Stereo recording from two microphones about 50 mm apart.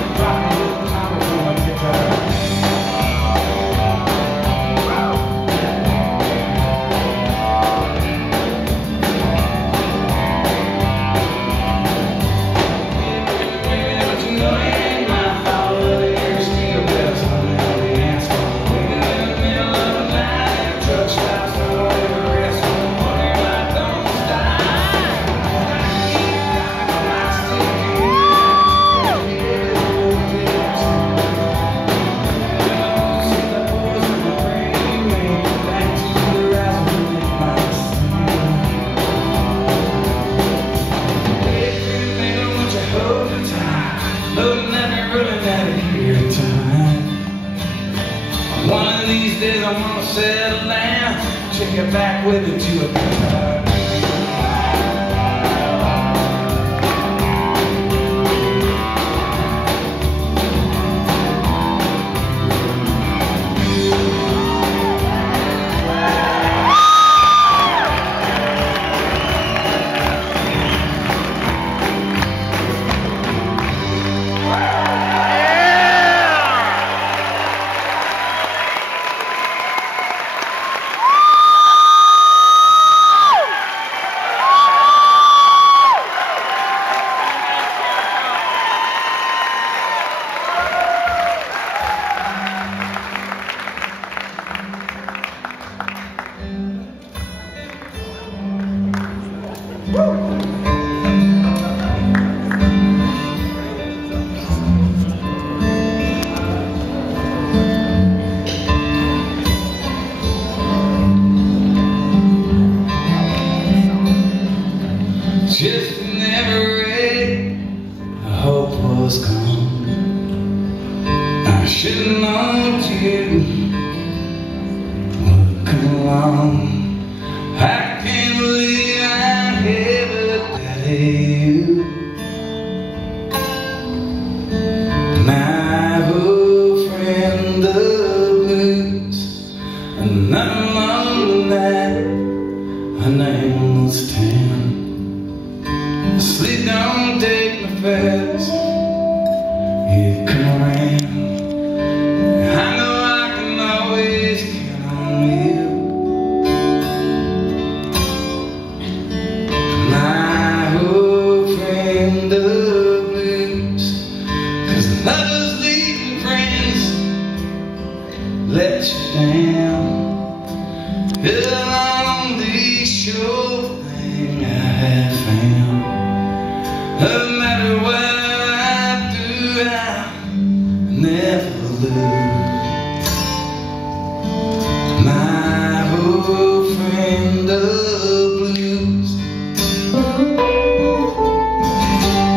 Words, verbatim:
One of these days I'm gonna settle down, take it back with me to a car. Just never ready, hope was gone. I should've known you would come along. I can't believe I ever doubted you. My old friend, the blues, and I'm on the night, her name was Tam. Sleep don't take me fast, you come around. I know I can always count on you. My old friend of blues, 'cause lovers leaving friends let you down. It's a lonely sure thing I have found. No matter what I do, I never lose. My old friend of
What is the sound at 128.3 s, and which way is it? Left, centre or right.
Music, right.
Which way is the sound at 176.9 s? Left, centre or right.
Right.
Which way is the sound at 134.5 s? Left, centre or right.
Right.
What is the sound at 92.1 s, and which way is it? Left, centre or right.
Music, left.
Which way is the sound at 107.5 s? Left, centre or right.
Centre.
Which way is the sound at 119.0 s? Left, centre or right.
Right.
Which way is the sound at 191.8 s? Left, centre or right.
Centre.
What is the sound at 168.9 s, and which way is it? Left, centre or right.
Music, right.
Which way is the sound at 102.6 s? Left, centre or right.
Right.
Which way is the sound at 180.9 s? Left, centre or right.
Centre.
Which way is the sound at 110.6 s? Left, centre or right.
Centre.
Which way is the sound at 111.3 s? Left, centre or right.
Right.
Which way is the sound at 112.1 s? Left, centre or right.
Centre.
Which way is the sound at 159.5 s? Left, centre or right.
Centre.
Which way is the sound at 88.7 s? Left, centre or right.
Left.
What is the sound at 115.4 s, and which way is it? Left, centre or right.
Music, right.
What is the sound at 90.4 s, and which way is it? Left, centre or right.
Applause, left.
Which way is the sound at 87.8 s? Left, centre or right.
Left.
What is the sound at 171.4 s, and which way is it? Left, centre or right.
Music, centre.